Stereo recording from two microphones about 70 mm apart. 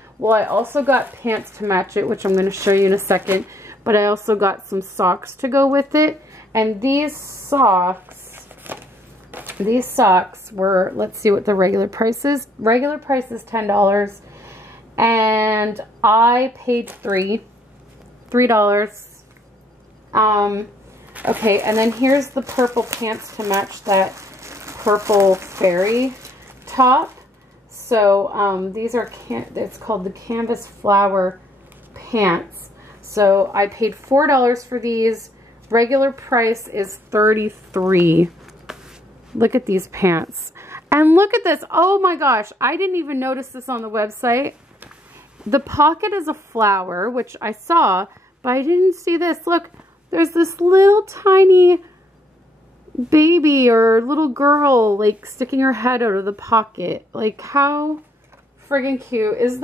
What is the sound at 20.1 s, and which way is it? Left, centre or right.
Speech, right.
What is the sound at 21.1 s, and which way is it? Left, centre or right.
A woman's voice, right.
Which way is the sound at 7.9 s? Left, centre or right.
Right.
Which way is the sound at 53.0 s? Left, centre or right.
Right.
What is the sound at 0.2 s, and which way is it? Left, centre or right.
Speech, right.